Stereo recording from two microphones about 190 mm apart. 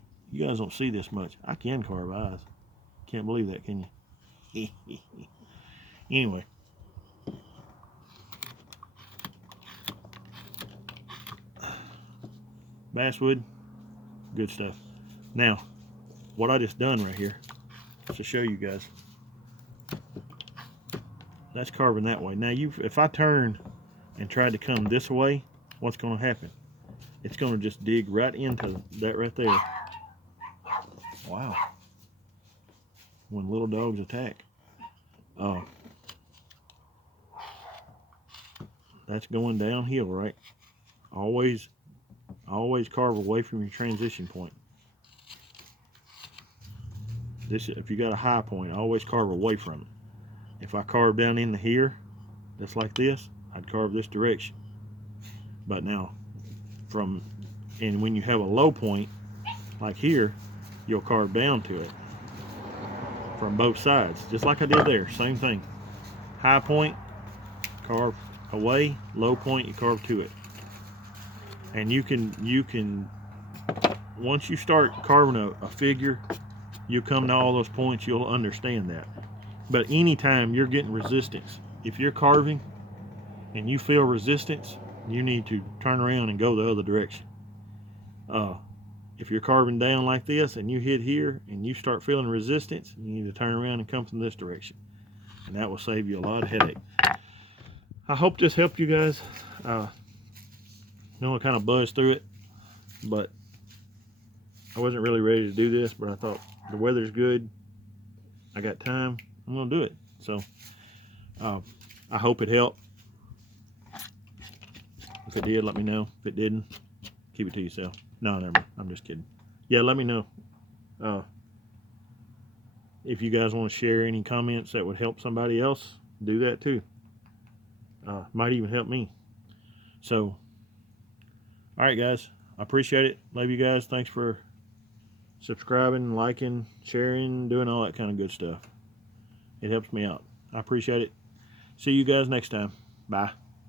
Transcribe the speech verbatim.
You guys don't see this much. I can carve eyes. Can't believe that, can you? Anyway. Basswood, good stuff. Now, what I just done right here, to show you guys, that's carving that way. Now, you, if I turn and tried to come this way, what's going to happen? It's going to just dig right into that right there. Wow. When little dogs attack. Oh. That's going downhill, right? Always, always carve away from your transition point. This, if you got a high point, always carve away from it. If I carve down into here, just like this, I'd carve this direction. But now, from, and when you have a low point, like here, you'll carve down to it from both sides, just like I did there, same thing. High point, carve away, low point, you carve to it. And you can, you can, once you start carving a, a figure, you come to all those points, you'll understand that. But anytime you're getting resistance, if you're carving and you feel resistance, you need to turn around and go the other direction. Uh, if you're carving down like this and you hit here and you start feeling resistance, you need to turn around and come from this direction. And that will save you a lot of headache. I hope this helped you guys. Uh, I know I kind of buzzed through it, but I wasn't really ready to do this, but I thought the weather's good. I got time. I'm gonna do it. So uh, I hope it helped. If it did, let me know. If it didn't, keep it to yourself. No, never mind. I'm just kidding. Yeah, let me know. Uh, if you guys want to share any comments that would help somebody else, do that too. Uh, might even help me. So, all right, guys. I appreciate it. Love you guys. Thanks for subscribing, liking, sharing, doing all that kind of good stuff. It helps me out. I appreciate it. See you guys next time. Bye.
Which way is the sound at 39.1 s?
35° right (ahead or behind).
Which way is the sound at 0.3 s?
35° right (ahead or behind).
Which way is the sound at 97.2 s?
35° right (ahead or behind).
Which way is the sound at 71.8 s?
35° right (ahead or behind).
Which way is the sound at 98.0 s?
25° right (ahead or behind).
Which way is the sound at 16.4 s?
35° right (ahead or behind).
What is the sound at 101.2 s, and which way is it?
Speech, 30° right (ahead or behind).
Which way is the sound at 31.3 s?
45° right (ahead or behind).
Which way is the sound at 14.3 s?
35° right (ahead or behind).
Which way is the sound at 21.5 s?
35° right (ahead or behind).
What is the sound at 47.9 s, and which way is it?
Speech, 35° right (ahead or behind).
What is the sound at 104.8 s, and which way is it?
Speech, 25° right (ahead or behind).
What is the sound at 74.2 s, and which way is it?
Speech, 35° right (ahead or behind).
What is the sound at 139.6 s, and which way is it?
Speech, 30° right (ahead or behind).